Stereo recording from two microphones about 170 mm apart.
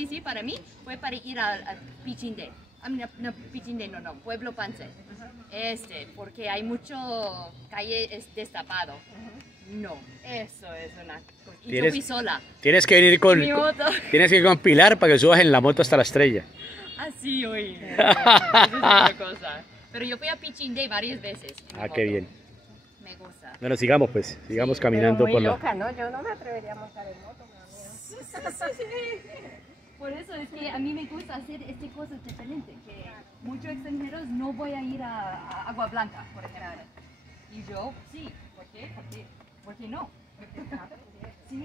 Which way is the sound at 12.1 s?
5° right (ahead or behind).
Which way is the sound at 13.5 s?
10° right (ahead or behind).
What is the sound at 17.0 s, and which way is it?
A woman's voice, 10° right (ahead or behind).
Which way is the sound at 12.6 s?
5° left (ahead or behind).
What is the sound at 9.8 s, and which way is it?
A woman's voice, 15° right (ahead or behind).